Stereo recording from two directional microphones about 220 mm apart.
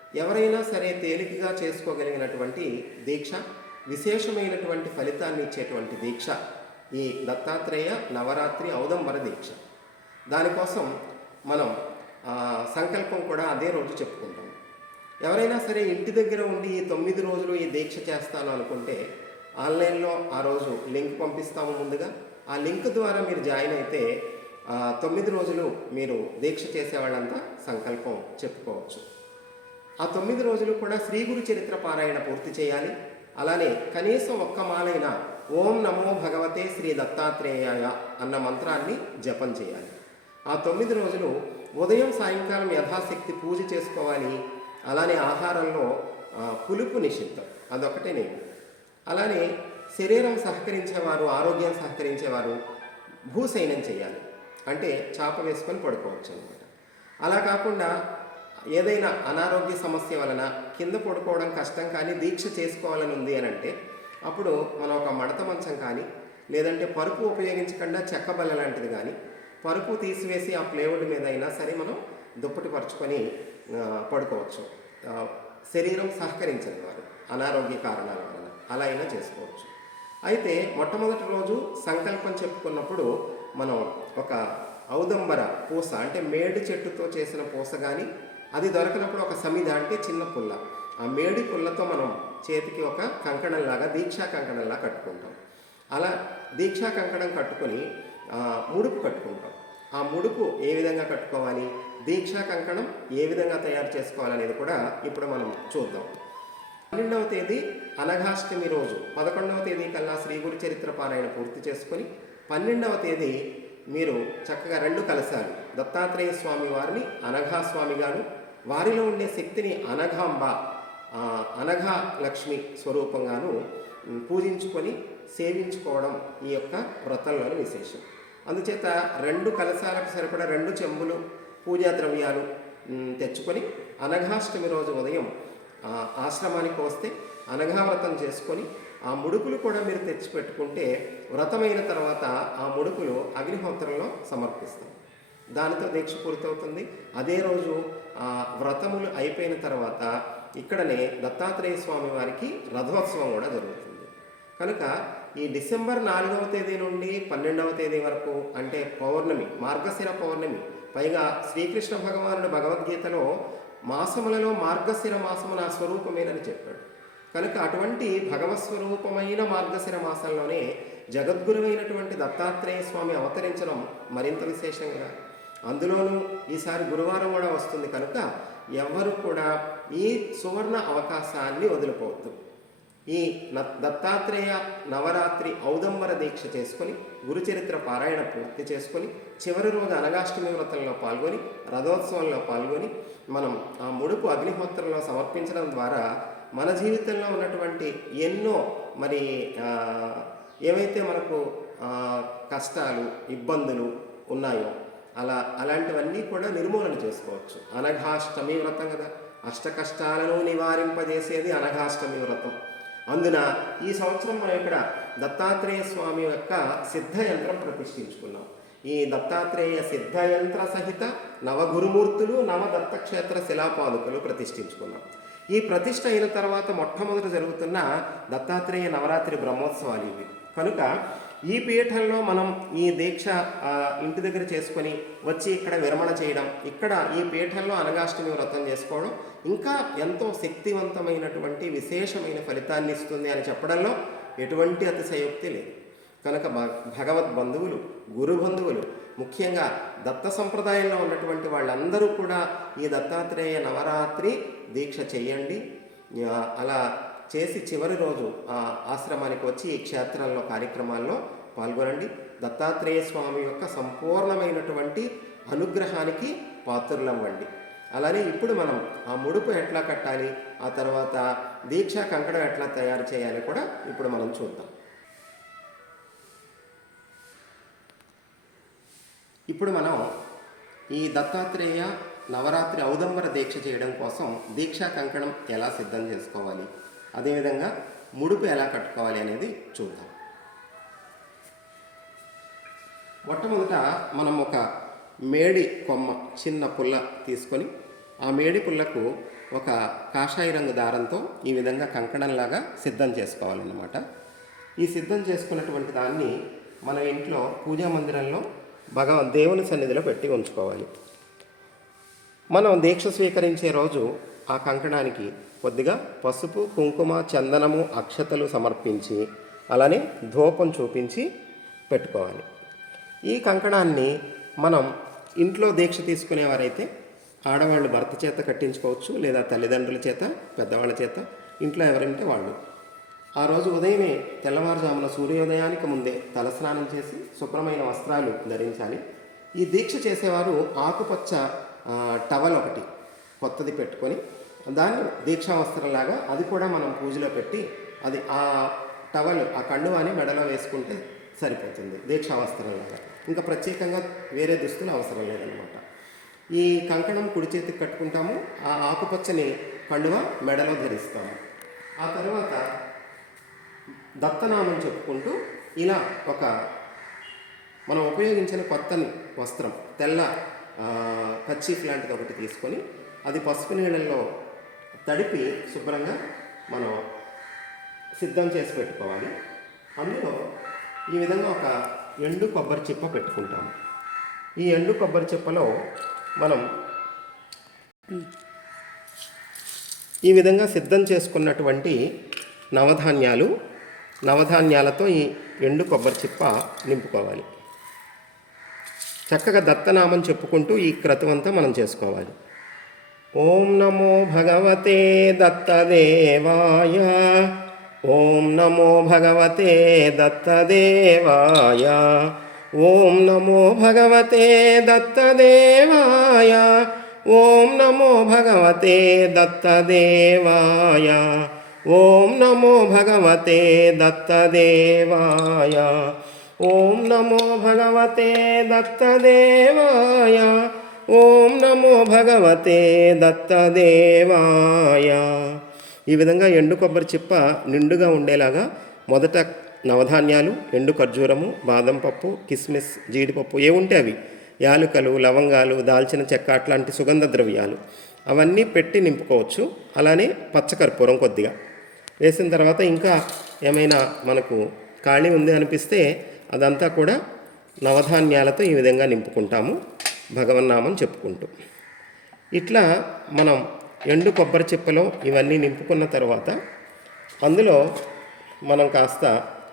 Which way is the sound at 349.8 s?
15° right (ahead or behind).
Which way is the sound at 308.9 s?
35° right (ahead or behind).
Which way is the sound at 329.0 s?
30° right (ahead or behind).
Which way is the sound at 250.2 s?
15° right (ahead or behind).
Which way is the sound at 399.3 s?
40° right (ahead or behind).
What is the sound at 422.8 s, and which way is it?
Mantra, 35° right (ahead or behind).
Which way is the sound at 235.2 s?
10° right (ahead or behind).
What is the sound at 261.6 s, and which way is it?
A man's voice, 15° right (ahead or behind).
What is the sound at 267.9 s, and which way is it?
A man's voice, 15° right (ahead or behind).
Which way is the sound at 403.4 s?
45° right (ahead or behind).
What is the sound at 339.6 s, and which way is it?
Speech, 15° right (ahead or behind).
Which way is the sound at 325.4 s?
45° right (ahead or behind).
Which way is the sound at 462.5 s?
40° right (ahead or behind).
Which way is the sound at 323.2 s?
10° right (ahead or behind).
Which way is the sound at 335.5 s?
20° right (ahead or behind).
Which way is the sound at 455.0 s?
40° right (ahead or behind).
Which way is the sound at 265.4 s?
15° right (ahead or behind).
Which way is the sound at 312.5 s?
5° right (ahead or behind).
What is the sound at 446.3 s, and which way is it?
A man's voice, 40° right (ahead or behind).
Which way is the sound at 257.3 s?
15° right (ahead or behind).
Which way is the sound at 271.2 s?
15° right (ahead or behind).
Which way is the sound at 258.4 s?
15° right (ahead or behind).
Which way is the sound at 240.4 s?
15° right (ahead or behind).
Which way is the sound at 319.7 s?
10° right (ahead or behind).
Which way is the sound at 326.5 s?
30° right (ahead or behind).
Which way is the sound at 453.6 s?
40° right (ahead or behind).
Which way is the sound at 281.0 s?
20° right (ahead or behind).